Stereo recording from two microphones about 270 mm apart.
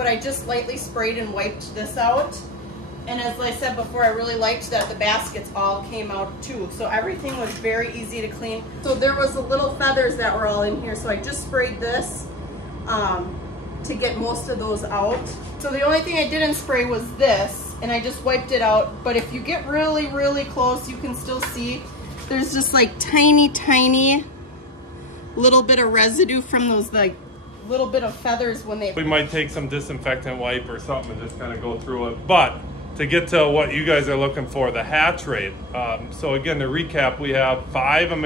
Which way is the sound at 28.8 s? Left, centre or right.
Centre.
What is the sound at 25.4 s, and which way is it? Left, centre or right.
Speech, left.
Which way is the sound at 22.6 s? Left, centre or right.
Left.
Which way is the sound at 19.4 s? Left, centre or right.
Centre.